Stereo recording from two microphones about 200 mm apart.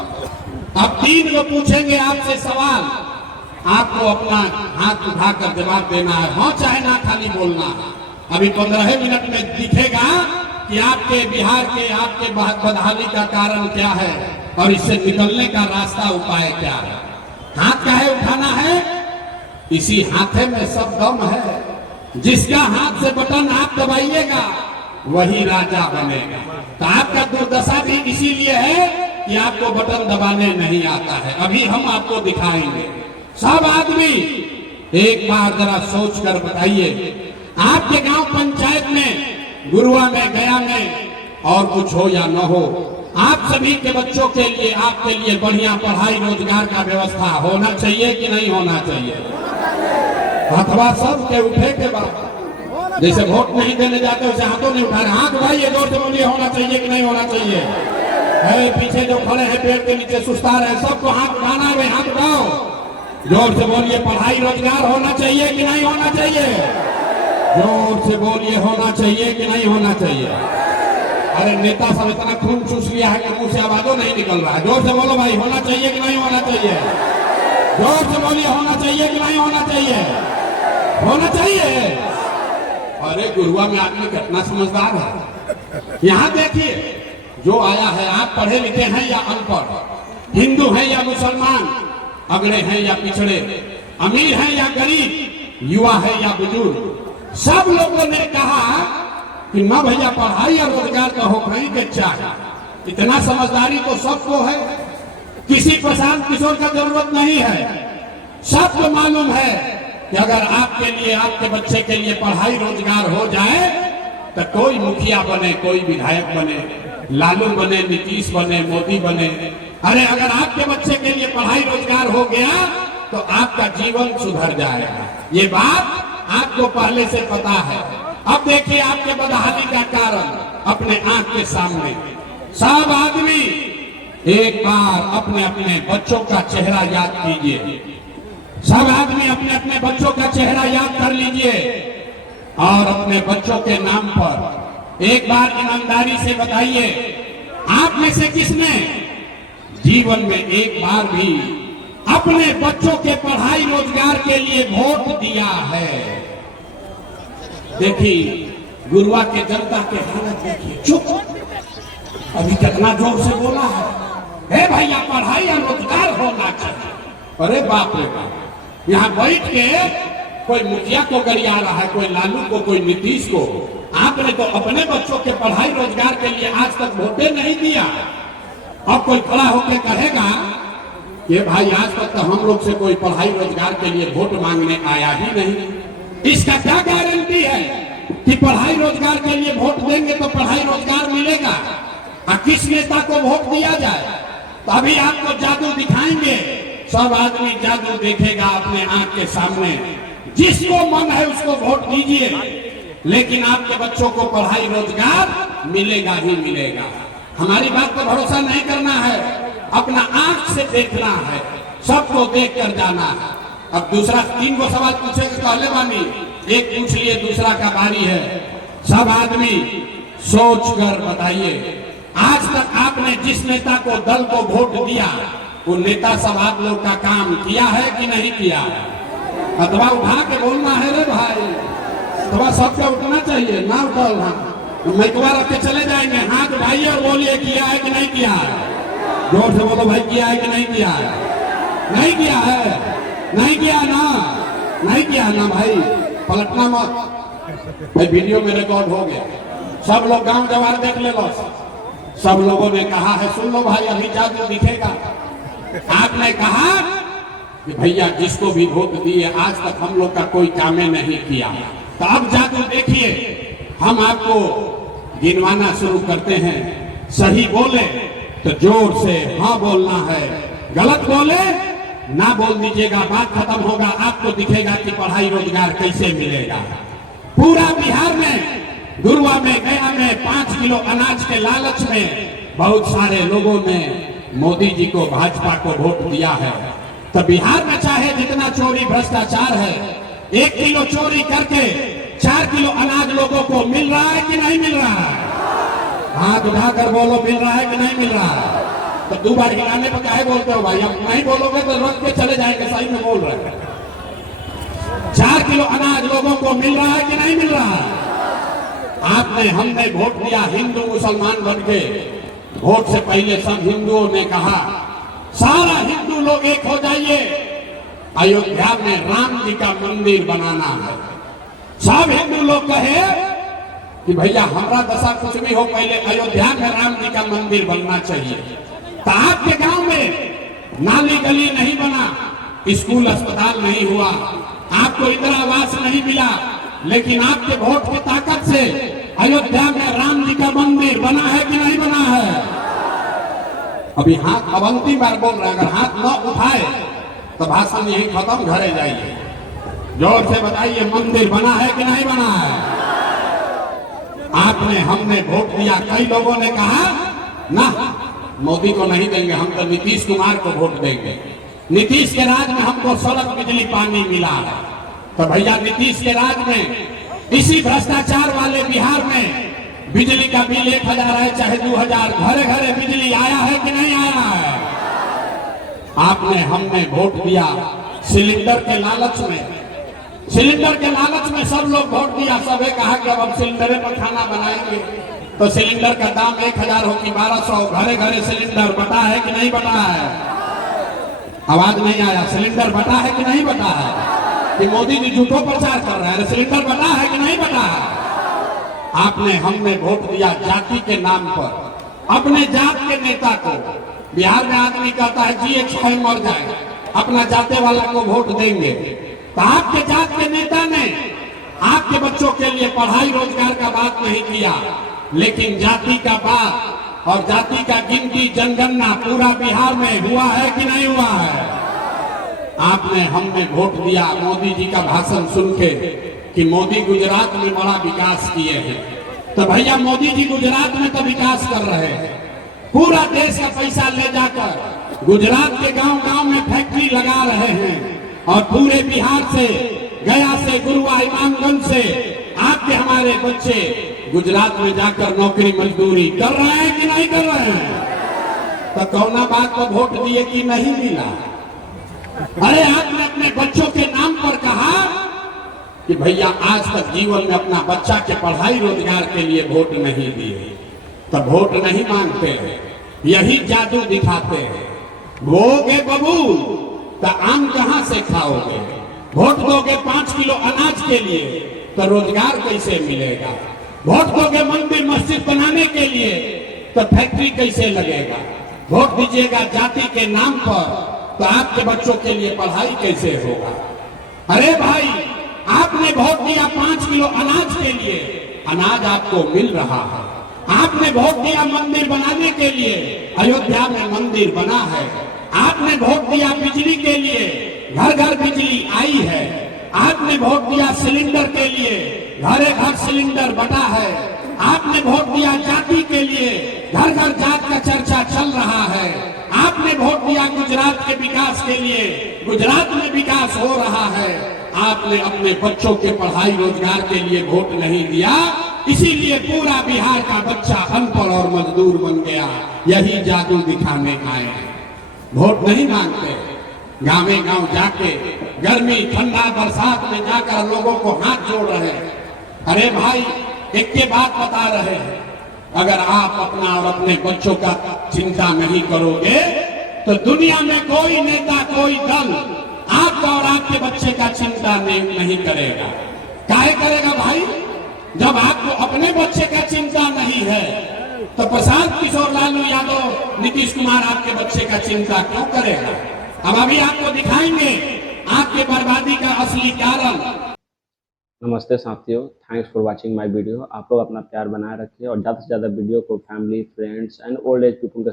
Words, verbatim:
अब तीन लोग पूछेंगे आपसे सवाल, आपको अपना हाथ उठाकर जवाब देना है, हाँ चाहे ना, खाली बोलना है। अभी पंद्रह मिनट में दिखेगा कि आपके बिहार के, आपके बदहाली का कारण क्या है और इससे निकलने का रास्ता, उपाय क्या है। हाथ काहे उठाना है? इसी हाथे में सब दम है। जिसका हाथ से बटन आप दबाइएगा वही राजा बनेगा। तो आपका दुर्दशा भी इसीलिए है कि आपको बटन दबाने नहीं आता है। अभी हम आपको दिखाएंगे। सब आदमी एक बार जरा सोच कर बताइए, आपके गांव पंचायत में, गुरुआ में, गया में, और कुछ हो या न हो, आप सभी के बच्चों के लिए, आपके लिए बढ़िया पढ़ाई रोजगार का व्यवस्था होना चाहिए कि नहीं होना चाहिए? अथवा सब के उठे के बाद जैसे वोट नहीं देने जाते वैसे हाथों नहीं उठा रहे। हाथ भाई ये जोर से बोलिए, होना चाहिए कि नहीं होना चाहिए? है पीछे जो खड़े हैं पेड़ के नीचे सुस्ता रहे, सबको हाथ उठाना है, हाथ उठाओ, जोर से बोलिए। पढ़ाई रोजगार होना चाहिए कि नहीं होना चाहिए? जोर से बोलिए, होना चाहिए कि नहीं होना चाहिए? अरे नेता सब इतना खून चूस लिया है कि मुंह से आवाजों नहीं निकल रहा है। जोर से बोलो भाई, होना चाहिए कि नहीं होना चाहिए? जोर से बोलिए, होना चाहिए कि नहीं होना चाहिए? होना चाहिए। अरे गुरुआ में आदमी कितना समझदार है। यहाँ देखिए, जो आया है, आप पढ़े लिखे हैं या अनपढ़, हिंदू हैं या मुसलमान, अगड़े हैं या पिछड़े, अमीर हैं या गरीब, युवा है या बुजुर्ग, सब लोगों ने कहा कि न भैया पढ़ाई और रोजगार का हो कहीं के चाहे। इतना समझदारी तो सबको है, किसी प्रशांत किशोर का जरूरत नहीं है। सबको मालूम है कि अगर आपके लिए, आपके बच्चे के लिए पढ़ाई रोजगार हो जाए तो कोई मुखिया बने, कोई विधायक बने, लालू बने, नीतीश बने, मोदी बने, अरे अगर आपके बच्चे के लिए पढ़ाई रोजगार हो गया तो आपका जीवन सुधर जाएगा। ये बात आपको पहले से पता है। अब देखिए आपके बदहाली का कारण अपने आंख के सामने। सब आदमी एक बार अपने अपने बच्चों का चेहरा याद कीजिए। सब आदमी अपने अपने बच्चों का चेहरा याद कर लीजिए और अपने बच्चों के नाम पर एक बार ईमानदारी से बताइए, आप में से किसने जीवन में एक बार भी अपने बच्चों के पढ़ाई रोजगार के लिए वोट दिया है? देखी गुरुआ के जनता के हालत देखिए, चुप, अभी कितना जोर से बोला है, हे भैया पढ़ाई या रोजगार होना चाहिए। अरे बाप रे बाप, यहाँ बैठ के कोई मुखिया को गरिया रहा है, कोई लालू को, कोई नीतीश को। आपने तो अपने बच्चों के पढ़ाई रोजगार के लिए आज तक वोटे नहीं दिया। अब कोई खड़ा होकर कहेगा कि भाई आज तक तो हम लोग से कोई पढ़ाई रोजगार के लिए वोट मांगने आया ही नहीं। इसका क्या गारंटी है कि पढ़ाई रोजगार के लिए वोट देंगे तो पढ़ाई रोजगार मिलेगा? और किस नेता को वोट दिया जाए? तो अभी आपको जादू दिखाएंगे, सब आदमी जादू देखेगा अपने आंख के सामने। जिसको मन है उसको वोट दीजिए, लेकिन आपके बच्चों को पढ़ाई रोजगार मिलेगा ही मिलेगा। हमारी बात पर भरोसा नहीं करना है, अपना आंख से देखना है, सबको देख कर जाना है। अब दूसरा तीन को सवाल पूछेंगे, पहले बानी एक पूछ लिए, दूसरा का बारी है। सब आदमी सोच कर बताइए, आज तक आपने जिस नेता को, दल को वोट दिया, वो नेता सब आप लोग का काम किया है कि नहीं किया? अथवा उठा के बोलना है रे भाई, अथवा सबका उठना चाहिए, ना उठा उठा मैकवा रख के चले जाएंगे। हाथ उठाइए और बोलिए किया है कि नहीं किया है। जोर से बोलो भाई, किया है कि नहीं किया है? नहीं किया है, नहीं किया ना, नहीं किया ना भाई, पलटना मत भाई। वीडियो में रिकॉर्ड हो गया, सब लोग गांव जवार देख ले लो। सब लोगों ने कहा है, सुन लो भाई, अभी जादू दिखेगा। आपने कहा कि भैया जिसको भी वोट दिए आज तक हम लोग का कोई काम नहीं किया। तो अब जादू देखिए, हम आपको गिनवाना शुरू करते हैं। सही बोले तो जोर से हाँ बोलना है, गलत बोले ना बोल दीजिएगा, बात खत्म होगा। आपको दिखेगा कि पढ़ाई रोजगार कैसे मिलेगा। पूरा बिहार में, गुरुआ में, गया में पांच किलो अनाज के लालच में बहुत सारे लोगों ने मोदी जी को, भाजपा को वोट दिया है। तो बिहार में चाहे जितना चोरी भ्रष्टाचार है, एक किलो चोरी करके चार किलो अनाज लोगों को मिल रहा है कि नहीं मिल रहा है? हाथ उठाकर बोलो, मिल रहा है कि नहीं मिल रहा है? तो दो बार हिलाने पर काहे बोलते हो भाई? अब नहीं बोलोगे तो रख के चले जाएंगे, सही में बोल रहे हैं। चार किलो अनाज लोगों को मिल रहा है कि नहीं मिल रहा है? आपने हमने वोट दिया हिंदू मुसलमान बन के। वोट से पहले सब हिंदुओं ने कहा सारा हिंदू लोग एक हो जाइए, अयोध्या में राम जी का मंदिर बनाना है। सब हिंदू लोग कहे कि भैया हमारा दशा कुछ भी हो, पहले अयोध्या में राम जी का मंदिर बनना चाहिए। तो आपके गांव में नाली गली नहीं बना, स्कूल अस्पताल नहीं हुआ, आपको इंदिरा आवास नहीं मिला, लेकिन आपके वोट की ताकत से अयोध्या में राम जी का मंदिर बना है कि नहीं बना है? अभी हाथ अवंती बार बोल रहे हैं, अगर हाथ न उठाए तो भाषण यही खत्म, घरे जाइए। जोर से बताइए मंदिर बना है कि नहीं बना है? आपने हमने वोट दिया। कई लोगों ने कहा ना मोदी को नहीं देंगे, हम तो नीतीश कुमार को वोट देंगे। नीतीश के राज में हमको सड़क बिजली पानी मिला है। तो भैया नीतीश के राज में इसी भ्रष्टाचार वाले बिहार में बिजली का बिल एक हजार है चाहे दो हजार, घरे घरे बिजली आया है कि नहीं आया है? आपने हमने वोट दिया सिलेंडर के लालच में। सिलेंडर के लालच में सब लोग वोट दिया। सबे कहा कि अब सिलेंडर पर खाना बनाएंगे, तो सिलेंडर का दाम एक हजार हो कि बारह सौ, घरे घरे सिलेंडर बटा है कि नहीं बटा है? आवाज नहीं आया। सिलेंडर बटा है कि नहीं बटा है? कि मोदी जी झूठो प्रचार कर रहे हैं? सिलेंडर बटा है कि नहीं बटा है? आपने हमने वोट दिया जाति के नाम पर। अपने जात के नेता को, बिहार में आदमी कहता है जी एक छह मर जाए, अपना जाते वाला को वोट देंगे। तो आपके जात के नेता ने आपके बच्चों के लिए पढ़ाई रोजगार का बात नहीं किया, लेकिन जाति का बात और जाति का गिनती जनगणना पूरा बिहार में हुआ है कि नहीं हुआ है? आपने हमने वोट दिया मोदी जी का भाषण सुन के कि मोदी गुजरात में बड़ा विकास किए हैं। तो भैया मोदी जी गुजरात में तो विकास कर रहे हैं, पूरा देश का पैसा ले जाकर गुजरात के गांव गांव में फैक्ट्री लगा रहे हैं, और पूरे बिहार से, गया से, गुरुआ, इमामगंज से आपके हमारे बच्चे गुजरात में जाकर नौकरी मजदूरी कर रहे हैं कि नहीं कर रहे हैं? तो कौना बात को वोट दिए कि नहीं मिला? अरे आपने अपने बच्चों के नाम पर कहा कि भैया आज तक जीवन में अपना बच्चा के पढ़ाई रोजगार के लिए वोट नहीं दिए। तो वोट नहीं मांगते हैं, यही जादू दिखाते हैं। भोगे बबू तो आम कहां से खाओगे? वोट दोगे पांच किलो अनाज के लिए तो रोजगार कैसे मिलेगा? वोट दोगे मंदिर मस्जिद बनाने के लिए तो फैक्ट्री कैसे लगेगा? वोट दीजिएगा जाति के नाम पर तो आपके बच्चों के लिए पढ़ाई कैसे होगा? अरे भाई आपने वोट दिया पांच किलो अनाज के लिए, अनाज आपको मिल रहा है। आपने वोट दिया मंदिर बनाने के लिए, अयोध्या में मंदिर बना है। आपने वोट दिया बिजली के लिए, घर घर बिजली आई है। आपने वोट दिया सिलेंडर के लिए, घरे घर सिलेंडर बटा है। आपने वोट दिया जाति के लिए, घर घर जात का चर्चा चल रहा है। आपने वोट दिया गुजरात के विकास के लिए, गुजरात में विकास हो रहा है। आपने अपने बच्चों के पढ़ाई रोजगार के लिए वोट नहीं दिया, इसीलिए पूरा बिहार का बच्चा अनपढ़ और मजदूर बन गया। यही जादू दिखाने आए हैं। वोट नहीं मांगते, गाँवे गांव जाके गर्मी ठंडा बरसात में जाकर लोगों को हाथ जोड़ रहे हैं। अरे भाई एक के बात बता रहे हैं, अगर आप अपना और अपने बच्चों का चिंता नहीं करोगे तो दुनिया में कोई नेता, कोई दल आपका और आपके बच्चे का चिंता नहीं, नहीं करेगा। काहे करेगा भाई? जब आपको अपने बच्चे का चिंता नहीं है तो प्रशांत किशोर लालू यादव, नीतीश कुमार आपके बच्चे का चिंता क्यों करेगा? अब अभी आपको दिखाएंगे आपके बर्बादी का असली कारण। नमस्ते साथियों, thanks for watching my video. आप लोग अपना प्यार बनाए रखिए और ज़्यादा से ज़्यादा वीडियो को family, friends and old age people के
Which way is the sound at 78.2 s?
25° left (ahead or behind).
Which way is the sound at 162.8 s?
25° left (ahead or behind).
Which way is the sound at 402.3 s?
25° left (ahead or behind).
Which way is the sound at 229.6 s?
25° left (ahead or behind).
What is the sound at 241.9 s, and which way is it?
A man's voice, 25° left (ahead or behind).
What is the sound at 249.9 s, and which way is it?
A man's voice, 25° left (ahead or behind).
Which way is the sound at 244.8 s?
25° left (ahead or behind).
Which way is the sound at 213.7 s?
25° left (ahead or behind).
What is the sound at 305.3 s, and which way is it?
A man's voice, 25° left (ahead or behind).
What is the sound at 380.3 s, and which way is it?
A man's voice, 25° left (ahead or behind).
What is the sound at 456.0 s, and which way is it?
Speech, 25° left (ahead or behind).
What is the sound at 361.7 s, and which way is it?
A man's voice, 25° left (ahead or behind).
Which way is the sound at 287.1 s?
25° left (ahead or behind).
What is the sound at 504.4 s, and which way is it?
A man's voice, 25° left (ahead or behind).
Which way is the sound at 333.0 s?
25° left (ahead or behind).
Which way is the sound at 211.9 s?
25° left (ahead or behind).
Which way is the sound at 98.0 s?
25° left (ahead or behind).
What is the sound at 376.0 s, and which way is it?
A man's voice, 25° left (ahead or behind).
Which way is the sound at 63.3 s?
25° left (ahead or behind).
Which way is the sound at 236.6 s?
25° left (ahead or behind).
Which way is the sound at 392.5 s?
25° left (ahead or behind).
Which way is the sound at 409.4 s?
25° left (ahead or behind).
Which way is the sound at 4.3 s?
25° left (ahead or behind).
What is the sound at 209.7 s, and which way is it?
A man's voice, 25° left (ahead or behind).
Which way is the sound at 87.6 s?
25° left (ahead or behind).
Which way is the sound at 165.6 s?
25° left (ahead or behind).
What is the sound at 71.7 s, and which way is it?
A man's voice, 25° left (ahead or behind).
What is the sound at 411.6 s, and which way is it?
A man's voice, 25° left (ahead or behind).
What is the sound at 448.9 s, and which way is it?
A man's voice, 25° left (ahead or behind).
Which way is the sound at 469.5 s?
25° left (ahead or behind).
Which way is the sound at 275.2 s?
25° left (ahead or behind).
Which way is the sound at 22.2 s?
25° left (ahead or behind).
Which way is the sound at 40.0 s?
25° left (ahead or behind).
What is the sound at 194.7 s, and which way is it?
A man's voice, 25° left (ahead or behind).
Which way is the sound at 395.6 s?
25° left (ahead or behind).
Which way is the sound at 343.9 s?
25° left (ahead or behind).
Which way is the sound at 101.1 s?
25° left (ahead or behind).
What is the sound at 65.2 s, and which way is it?
A man's voice, 25° left (ahead or behind).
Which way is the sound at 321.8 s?
25° left (ahead or behind).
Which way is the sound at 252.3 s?
25° left (ahead or behind).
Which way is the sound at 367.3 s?
25° left (ahead or behind).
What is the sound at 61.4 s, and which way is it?
A man's voice, 25° left (ahead or behind).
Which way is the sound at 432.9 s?
25° right (ahead or behind).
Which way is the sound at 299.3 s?
25° left (ahead or behind).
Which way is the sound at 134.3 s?
25° left (ahead or behind).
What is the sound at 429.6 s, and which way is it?
A man's voice, 25° left (ahead or behind).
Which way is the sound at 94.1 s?
25° left (ahead or behind).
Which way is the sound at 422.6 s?
25° left (ahead or behind).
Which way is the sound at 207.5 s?
25° left (ahead or behind).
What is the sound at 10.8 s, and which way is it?
A man's voice, 25° left (ahead or behind).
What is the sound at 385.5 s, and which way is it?
A man's voice, 25° left (ahead or behind).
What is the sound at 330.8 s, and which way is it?
A man's voice, 25° left (ahead or behind).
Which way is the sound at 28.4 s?
25° left (ahead or behind).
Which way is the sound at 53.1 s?
25° left (ahead or behind).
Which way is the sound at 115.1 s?
25° left (ahead or behind).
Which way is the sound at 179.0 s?
25° left (ahead or behind).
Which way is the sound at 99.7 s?
25° left (ahead or behind).